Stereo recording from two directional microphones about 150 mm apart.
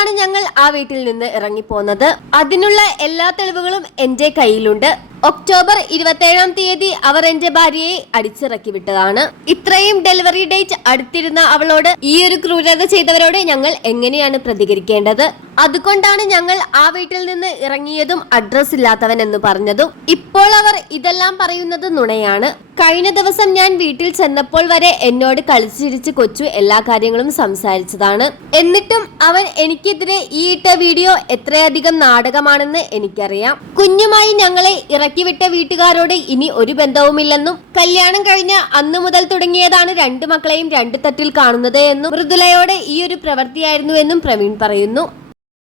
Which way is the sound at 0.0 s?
40° left (ahead or behind).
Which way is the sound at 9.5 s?
50° left (ahead or behind).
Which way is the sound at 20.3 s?
35° left (ahead or behind).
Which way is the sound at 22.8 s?
40° left (ahead or behind).